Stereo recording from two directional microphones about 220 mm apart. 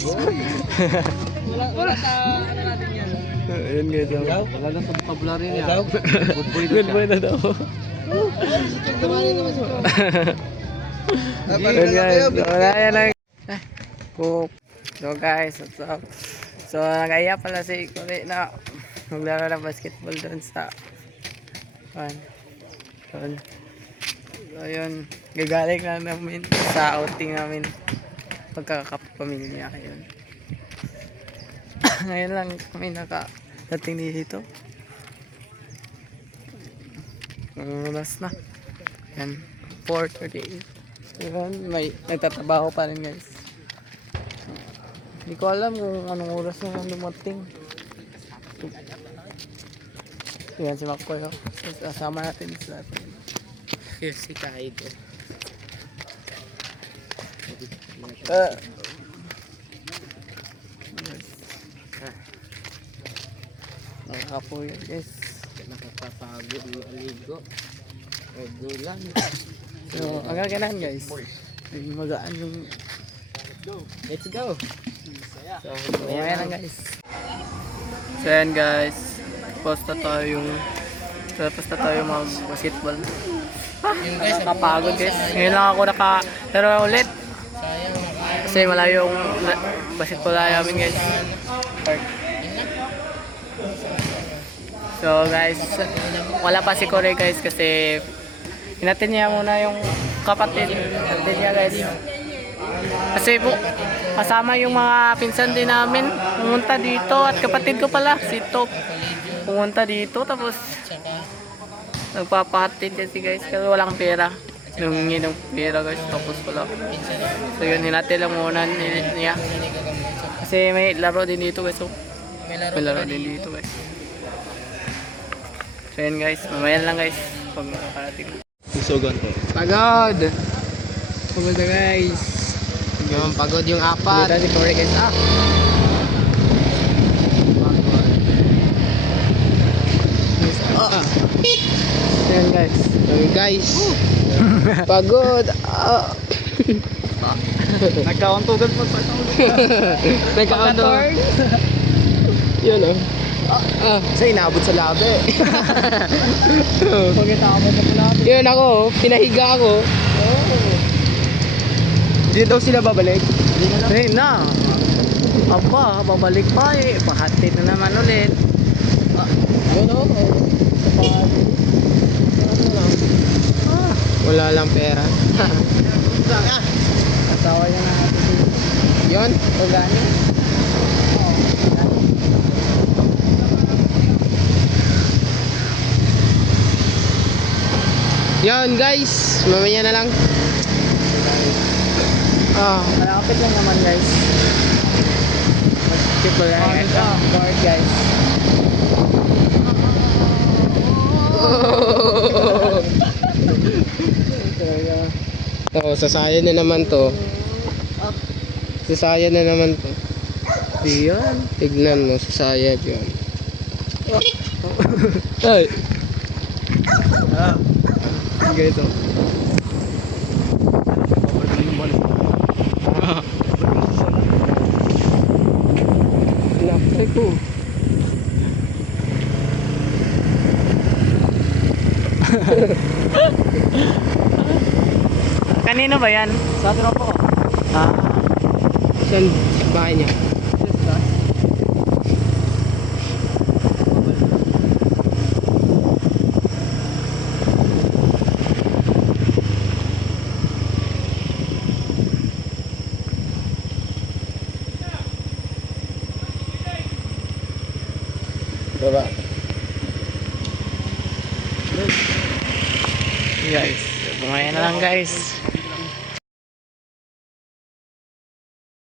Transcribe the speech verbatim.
Wala, wala sa ano natin yan. Ayun guys. Wala na sa vocabulary niya. Good boy na, Good boy na daw. Ayun guys. Wala yan lang. So guys, what's up? So nag-aya pala si Kore na maglaro ng basketball doon sa pan. So yun, gagaling lang namin sa outing namin pagkakapamilya. Ayun. Ngayon lang kami nakadating dito. Oras na. Yan, four thirty-eight. Ayun, may nagtatrabaho pa rin guys. Hindi ko alam kung anong oras na dumating. Yan si Makoy. Kasama natin sa atin. Here's si Kaido. Uh, Nakakapo yan guys. Nakakapagod yung aligo. Regulan. So, ang gaganan guys. Magaan yung... Let's go! So, ayan lang guys. So, ayan guys. Tapos na tayo yung... Tapos na tayo mag-basketball. Ah, nakakapagod guys. Ngayon lang ako naka-laro ulit. Kasi malayo yung basketball namin guys. So guys, wala pa si Kore guys kasi hinatid niya muna yung kapatid. Hinatid niya guys. Kasi po, kasama yung mga pinsan din namin pumunta dito at kapatid ko pala, si Top. Pumunta dito tapos nagpapahatid kasi guys kasi walang pera. Nungi ng pera guys, tapos pala. So yun, hinatid lang muna niya. Kasi may laro din dito guys. So, may laro din dito guys. So yun guys, mamayan lang guys pag makakarating. Isogan ko. Pagod! Pagod na guys. Yung pagod yung apat. Dito si Kore guys. Ah! Pagod. Ah! Yan guys. Pagod guys. Pagod. Ah! Nagkauntugan po sa Nagkauntugan. Yun o. Ah, kasi inaabot sa labi. Pagkita mo sa labi. Yun ako, pinahiga ako. Oh. Hindi daw sila babalik? Hindi na. Aba, babalik pa eh. Pahatid na naman ulit. Ah, yun o. Ah, wala lang pera. Ah, asawa niya na natin. Yun, organic. Yan guys, mamaya na lang. Ah, malapit lang naman guys. Basketball lang guys. guys. Oh, sasayan na naman to. Sasayan na naman to. Diyan, tignan mo, sasayad yan. Ay. Ah. Guys, oh. Laptop ko. Kanino ba yan? Sa tropa ko. Ah. Saan bahay niya? Baba. Guys, bumayan na lang guys.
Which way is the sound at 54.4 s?
30° right (ahead or behind).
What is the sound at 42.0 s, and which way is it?
Speech, 35° left (ahead or behind).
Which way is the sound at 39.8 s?
Centre (ahead or behind).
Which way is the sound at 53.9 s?
55° right (ahead or behind).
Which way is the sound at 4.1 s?
35° left (ahead or behind).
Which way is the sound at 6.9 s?
30° left (ahead or behind).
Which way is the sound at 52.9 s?
35° right (ahead or behind).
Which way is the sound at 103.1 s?
Centre (ahead or behind).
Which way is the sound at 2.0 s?
40° left (ahead or behind).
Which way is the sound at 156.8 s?
20° left (ahead or behind).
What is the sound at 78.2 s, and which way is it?
Speech, 5° left (ahead or behind).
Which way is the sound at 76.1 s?
10° left (ahead or behind).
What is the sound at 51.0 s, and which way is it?
Speech, 25° left (ahead or behind).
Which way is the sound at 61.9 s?
10° right (ahead or behind).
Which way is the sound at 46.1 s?
15° left (ahead or behind).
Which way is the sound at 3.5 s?
5° left (ahead or behind).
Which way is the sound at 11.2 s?
60° left (ahead or behind).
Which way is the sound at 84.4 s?
10° left (ahead or behind).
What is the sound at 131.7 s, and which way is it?
Speech, 50° left (ahead or behind).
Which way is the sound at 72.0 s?
15° left (ahead or behind).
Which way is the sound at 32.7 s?
15° left (ahead or behind).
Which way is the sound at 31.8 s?
15° left (ahead or behind).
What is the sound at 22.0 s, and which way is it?
Speech, 10° left (ahead or behind).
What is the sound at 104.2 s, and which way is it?
A woman's voice, 10° right (ahead or behind).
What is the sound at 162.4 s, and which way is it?
Speech, 15° left (ahead or behind).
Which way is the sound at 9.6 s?
15° left (ahead or behind).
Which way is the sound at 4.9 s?
20° left (ahead or behind).